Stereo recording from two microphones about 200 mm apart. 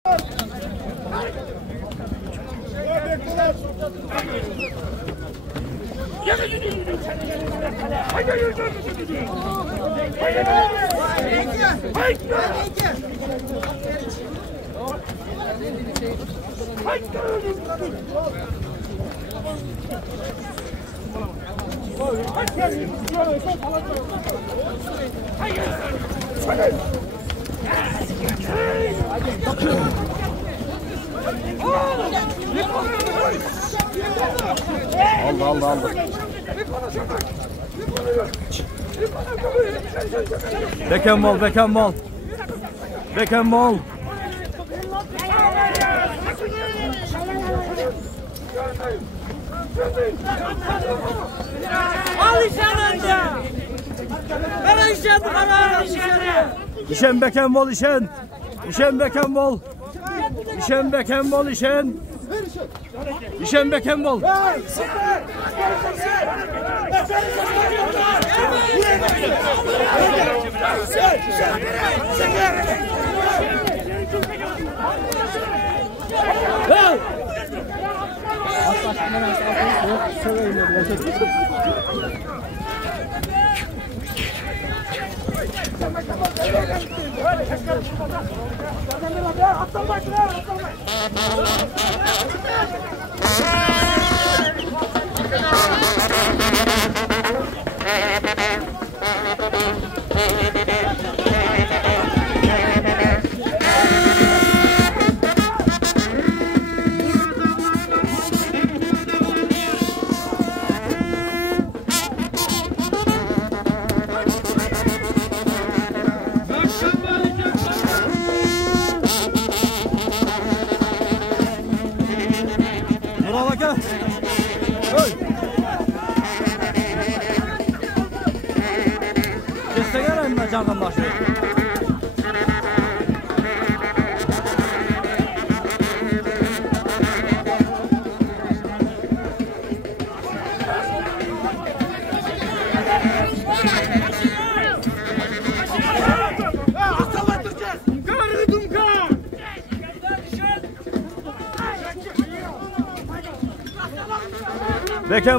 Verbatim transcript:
Aldı aldı aldı. Beckenball, Beckenball. Beckenball. Al işe ben işe bana işe. İşen Beckenball işen. İşen Beckenball. İşen Beckenball işen. İşen Beckenball. Candan başlıyor. Beckenball.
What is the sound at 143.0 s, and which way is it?
Music, 55° left (ahead or behind).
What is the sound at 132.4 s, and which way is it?
Music, 75° left (ahead or behind).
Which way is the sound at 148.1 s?
70° left (ahead or behind).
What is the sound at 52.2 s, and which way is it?
Music, 10° right (ahead or behind).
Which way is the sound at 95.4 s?
15° left (ahead or behind).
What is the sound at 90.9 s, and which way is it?
Honk, 25° left (ahead or behind).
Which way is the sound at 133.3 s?
70° left (ahead or behind).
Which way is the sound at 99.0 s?
20° left (ahead or behind).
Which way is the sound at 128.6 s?
45° left (ahead or behind).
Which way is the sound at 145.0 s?
70° left (ahead or behind).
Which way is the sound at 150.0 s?
55° right (ahead or behind).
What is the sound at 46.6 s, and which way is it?
Run, 45° left (ahead or behind).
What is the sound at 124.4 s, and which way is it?
Music, 35° left (ahead or behind).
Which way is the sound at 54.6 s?
55° left (ahead or behind).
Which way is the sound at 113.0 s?
20° left (ahead or behind).